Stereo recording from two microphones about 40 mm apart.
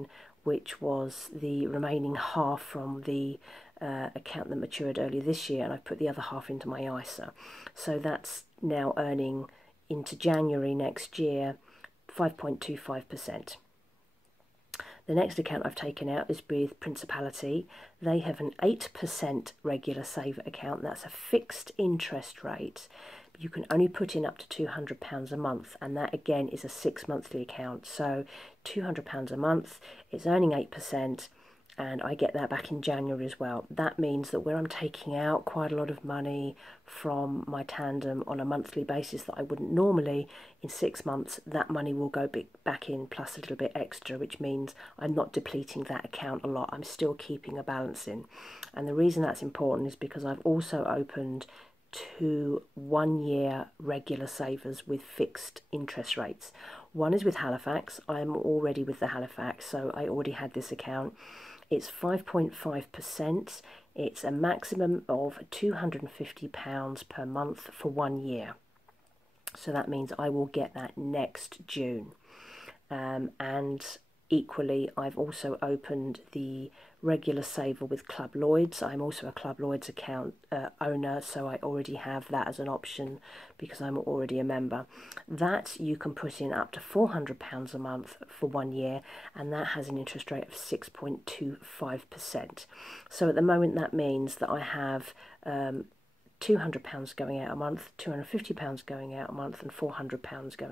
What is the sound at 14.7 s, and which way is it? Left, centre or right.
Speech, centre.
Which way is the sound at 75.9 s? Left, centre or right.
Centre.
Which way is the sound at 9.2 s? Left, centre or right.
Centre.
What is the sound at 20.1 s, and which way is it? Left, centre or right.
Speech, centre.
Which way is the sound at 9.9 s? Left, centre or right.
Centre.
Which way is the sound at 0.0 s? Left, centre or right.
Centre.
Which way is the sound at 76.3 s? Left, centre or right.
Centre.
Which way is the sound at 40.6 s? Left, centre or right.
Centre.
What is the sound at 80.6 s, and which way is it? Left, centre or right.
Speech, centre.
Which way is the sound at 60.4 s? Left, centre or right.
Centre.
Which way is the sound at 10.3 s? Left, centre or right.
Centre.